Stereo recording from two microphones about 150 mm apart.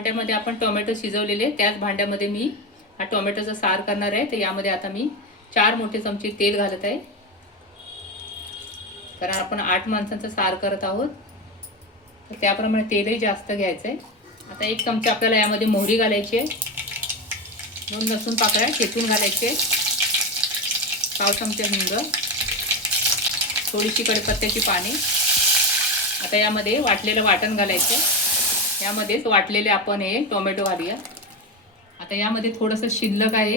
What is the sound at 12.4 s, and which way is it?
A woman's voice, 55° left (ahead or behind).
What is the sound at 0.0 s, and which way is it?
Speech, 65° left (ahead or behind).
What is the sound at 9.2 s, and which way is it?
Speech, 60° left (ahead or behind).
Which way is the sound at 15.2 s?
60° left (ahead or behind).